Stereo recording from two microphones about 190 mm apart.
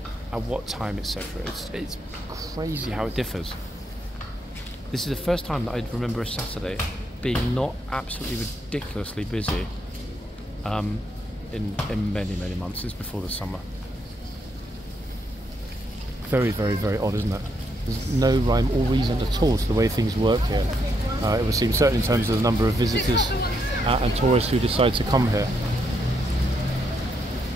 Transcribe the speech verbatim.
at what time, et cetera. It's, it's crazy how it differs. This is the first time that I remember a Saturday being not absolutely ridiculously busy um, in, in many, many months. It's before the summer. Very, very, very odd, isn't it? There's no rhyme or reason at all to the way things work here. Uh, it would seem, certainly in terms of the number of visitors uh, and tourists who decide to come here.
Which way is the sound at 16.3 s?
15° right (ahead or behind).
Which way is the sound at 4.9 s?
Centre (ahead or behind).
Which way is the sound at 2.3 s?
20° right (ahead or behind).